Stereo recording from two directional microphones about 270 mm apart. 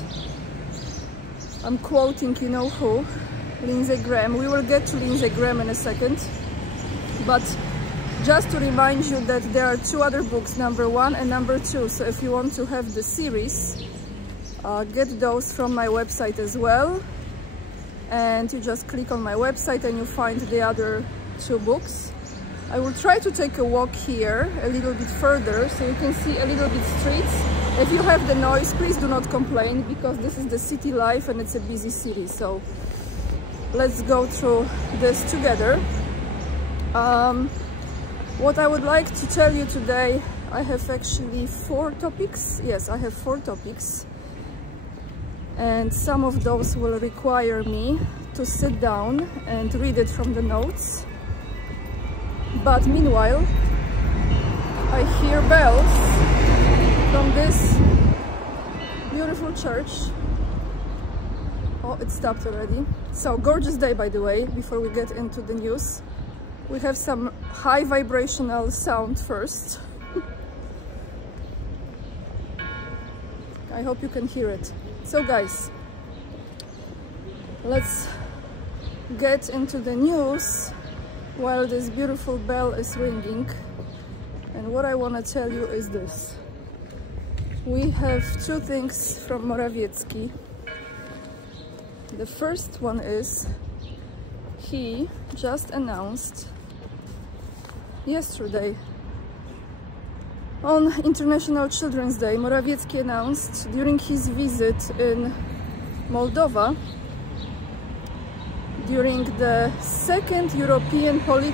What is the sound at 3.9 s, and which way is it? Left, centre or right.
Speech, centre.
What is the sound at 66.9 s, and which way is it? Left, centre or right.
A woman's voice, centre.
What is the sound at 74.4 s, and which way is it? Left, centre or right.
A woman's voice, centre.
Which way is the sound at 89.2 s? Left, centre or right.
Centre.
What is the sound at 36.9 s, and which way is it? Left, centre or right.
Speech, centre.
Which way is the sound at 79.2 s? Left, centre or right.
Centre.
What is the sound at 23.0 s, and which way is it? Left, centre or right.
Speech, centre.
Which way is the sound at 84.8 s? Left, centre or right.
Centre.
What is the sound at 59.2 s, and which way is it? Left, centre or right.
Speech, centre.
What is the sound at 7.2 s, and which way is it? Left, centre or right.
Speech, centre.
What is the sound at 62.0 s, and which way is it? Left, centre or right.
Speech, centre.